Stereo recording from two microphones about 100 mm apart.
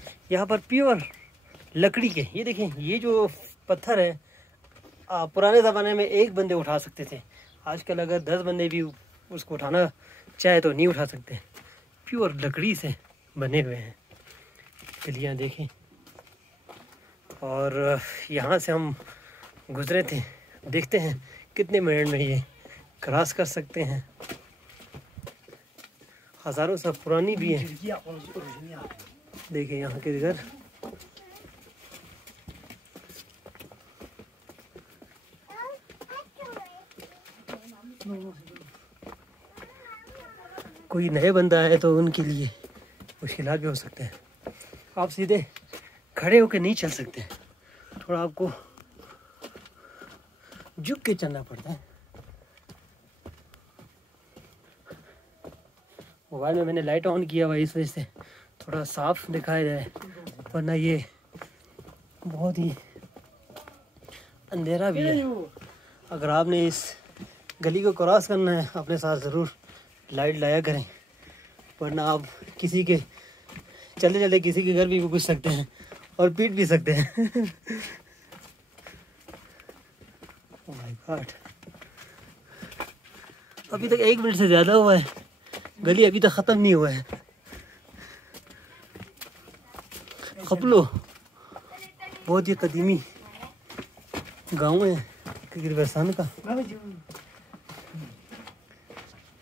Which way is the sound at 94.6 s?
40° right (ahead or behind).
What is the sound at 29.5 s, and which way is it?
Speech, 25° right (ahead or behind).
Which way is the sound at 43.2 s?
25° right (ahead or behind).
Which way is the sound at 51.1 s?
50° left (ahead or behind).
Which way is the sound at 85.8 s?
55° right (ahead or behind).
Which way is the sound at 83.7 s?
35° right (ahead or behind).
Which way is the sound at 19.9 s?
25° right (ahead or behind).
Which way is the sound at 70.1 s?
25° right (ahead or behind).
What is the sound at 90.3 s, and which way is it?
Speech, 65° right (ahead or behind).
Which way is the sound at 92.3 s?
35° right (ahead or behind).